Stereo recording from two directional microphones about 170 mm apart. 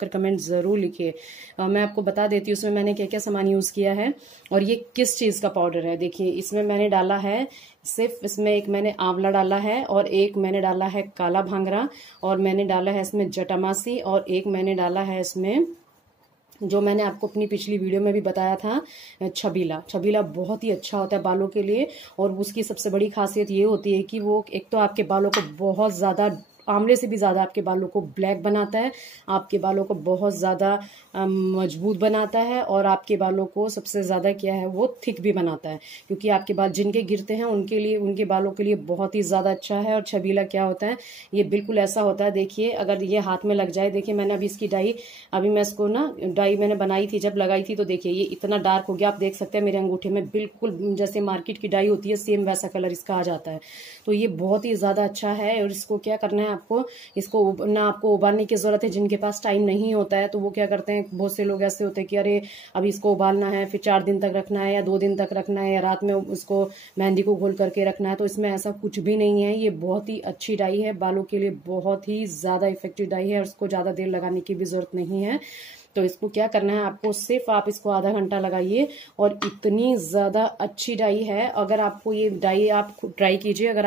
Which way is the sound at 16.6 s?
35° right (ahead or behind).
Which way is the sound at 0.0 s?
40° right (ahead or behind).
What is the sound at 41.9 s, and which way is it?
Speech, 40° right (ahead or behind).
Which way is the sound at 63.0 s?
40° right (ahead or behind).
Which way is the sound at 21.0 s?
40° right (ahead or behind).